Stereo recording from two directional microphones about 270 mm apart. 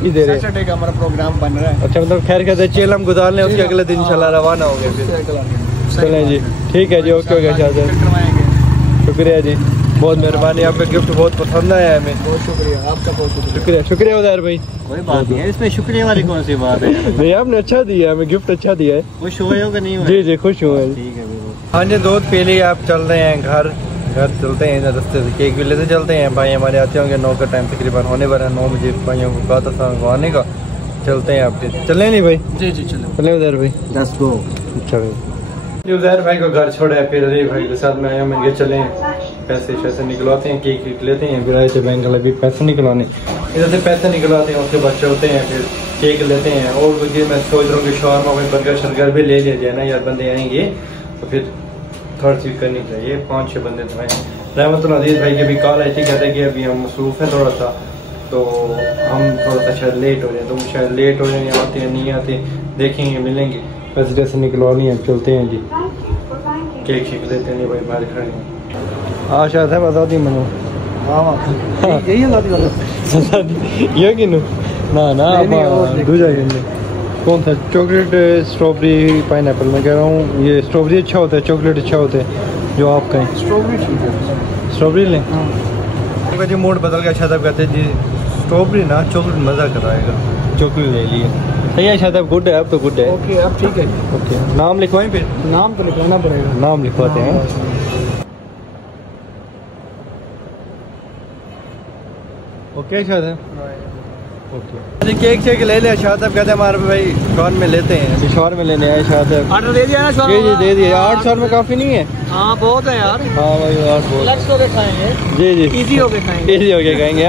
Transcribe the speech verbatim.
दे रहे सैटरडे का हमारा प्रोग्राम बन रहा है। अच्छा, मतलब खैर कहते चेल हम गुजार लें, उसके अगले दिन इंशाल्लाह रवाना हो गए फिर। चलें जी, ठीक है जी, ओके ओके शाहज़ाद, शुक्रिया जी, बहुत मेहरबानी, आपका गिफ्ट बहुत पसंद आया है हमें, बहुत शुक्रिया आपका, बहुत शुक्रिया शुक्रिया शुक्रिया उधर भाई। कोई बात नहीं है, इसमें शुक्रिया वाली कौन सी बात है, नहीं आपने अच्छा दिया हमें, गिफ्ट अच्छा दिया है। खुश हुए हो कि नहीं हुए? जी जी खुश हुए। ठीक है, हाँ जी, दूध पी लिया, आप चल रहे हैं घर, घर चलते हैं रास्ते से केक भी लेते चलते हैं। भाई हमारे आते होंगे, नौ का टाइम तकरीबन होने वाला है, नौ बजे भाइयों को कहा था आने का, चलते हैं आप चले नहीं भाई? जी जी चले चले उधर भाई, लेट्स गो। अच्छा भाई, उधर भाई को घर छोड़ा है, फिर अरे भाई के साथ में आया, मैं चले पैसे शैसे निकलवाते हैं, केक केक लेते हैं, फिर आए थे बैंक वाले भी पैसे निकलवाने, इधर से पैसे निकलवाते हैं, उसके बाद चलते हैं, फिर केक लेते हैं। और मैं सोच रहा हूँ कि शॉर्मा में बर्गर शर्गर भी ले लिया जाए ना यार, बंदे आएंगे तो फिर थोड़ा चीज करनी चाहिए, पाँच छः बंदे तो हैं। रहमतुल्लाह अजीज भाई के भी कॉल आई थी, कहते हैं कि अभी हम मसरूफ़ हैं थोड़ा सा, तो हम थोड़ा सा शायद लेट हो जाए, तो शायद लेट हो जाए, आते हैं नहीं आते देखेंगे, मिलेंगे, पैसे जैसे निकलवा लिए, चलते हैं जी, केक शेक लेते हैं भाई, बाहर खड़े हैं। हाँ शायद है आज़ादी मनो, हाँ यही आज़ादी वाला ये कि ना ना दूसरा कौन था, चॉकलेट स्ट्रॉबेरी पाइनएप्पल, मैं कह रहा हूँ ये स्ट्रॉबेरी अच्छा होता है, चॉकलेट अच्छा होता है, जो आप कहें स्ट्रॉबेरी स्ट्रॉबेरी लें। हाँ जी, मूड बदल गया, शायद कहते हैं जी स्ट्रॉबेरी ना चॉकलेट मज़ा कराएगा, चॉकलेट ले लिए, सही है शायद, गुड है, अब तो गुड है, ओके अब ठीक है, ओके नाम लिखवाएं, फिर नाम तो लिखवाना पड़ेगा, नाम लिखवाते हैं। ओके शायद है, ओके केक शेक ले लिया, शायद कहते हैं हमारे भाई शॉर में लेते हैं, अभी शॉर में लेने आए, शायद ऑर्डर दे दिया ना, जी जी दे दिया, आठ शॉर में काफ़ी नहीं है? हाँ बहुत है यार, हाँ भाई आठ बहुत, जी जी इजी हो गए खाएंगे, इजी हो गए खाएंगे।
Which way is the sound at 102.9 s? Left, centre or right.
Centre.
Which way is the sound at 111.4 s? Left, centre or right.
Centre.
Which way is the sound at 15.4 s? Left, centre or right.
Centre.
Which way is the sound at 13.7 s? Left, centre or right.
Centre.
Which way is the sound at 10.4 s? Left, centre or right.
Centre.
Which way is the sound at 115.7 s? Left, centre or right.
Centre.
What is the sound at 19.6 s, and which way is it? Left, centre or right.
Speech, right.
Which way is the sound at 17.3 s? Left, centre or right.
Left.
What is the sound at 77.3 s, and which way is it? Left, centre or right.
Speech, centre.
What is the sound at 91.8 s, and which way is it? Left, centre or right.
A man's voice, centre.